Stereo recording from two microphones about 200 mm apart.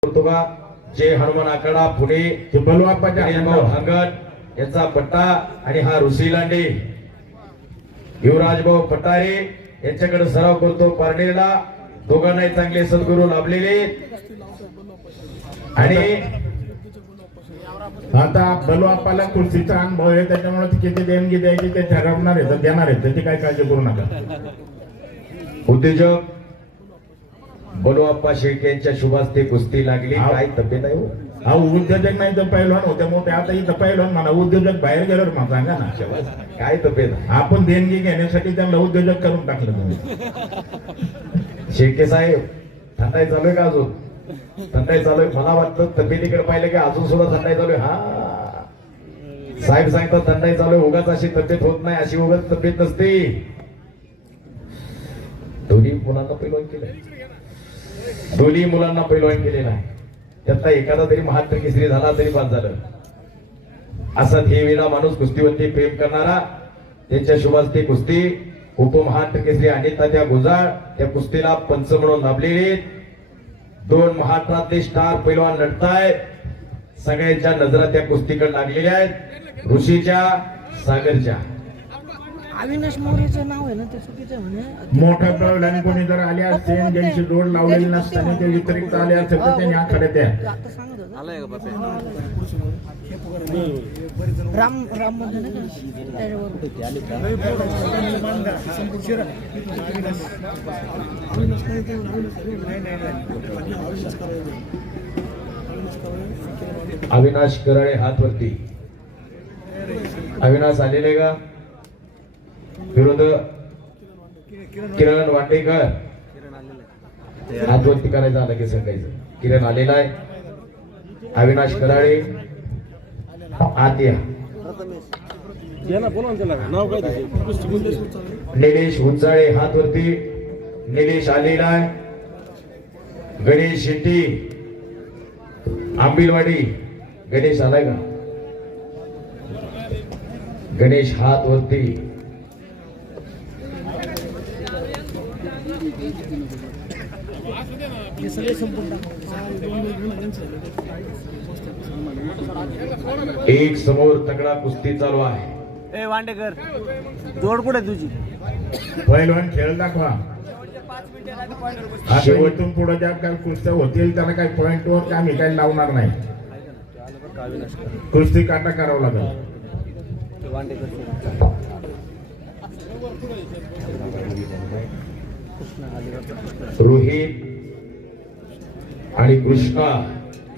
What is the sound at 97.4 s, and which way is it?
A man's voice, 55° left (ahead or behind).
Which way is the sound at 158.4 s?
55° left (ahead or behind).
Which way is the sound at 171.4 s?
50° left (ahead or behind).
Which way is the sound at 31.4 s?
50° left (ahead or behind).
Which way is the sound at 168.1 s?
55° left (ahead or behind).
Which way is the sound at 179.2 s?
55° left (ahead or behind).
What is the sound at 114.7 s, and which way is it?
A man's voice, 45° left (ahead or behind).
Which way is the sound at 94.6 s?
60° right (ahead or behind).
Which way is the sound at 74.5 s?
60° left (ahead or behind).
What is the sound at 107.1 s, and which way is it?
A man's voice, 55° left (ahead or behind).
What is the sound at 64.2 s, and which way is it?
A man's voice, 55° left (ahead or behind).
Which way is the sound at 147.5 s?
40° left (ahead or behind).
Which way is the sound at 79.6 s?
55° left (ahead or behind).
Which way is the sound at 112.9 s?
60° left (ahead or behind).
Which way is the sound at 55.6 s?
50° left (ahead or behind).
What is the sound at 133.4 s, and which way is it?
A man's voice, 45° left (ahead or behind).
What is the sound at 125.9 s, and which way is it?
A man's voice, 45° right (ahead or behind).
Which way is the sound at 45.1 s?
60° left (ahead or behind).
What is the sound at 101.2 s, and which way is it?
A man's voice, 60° left (ahead or behind).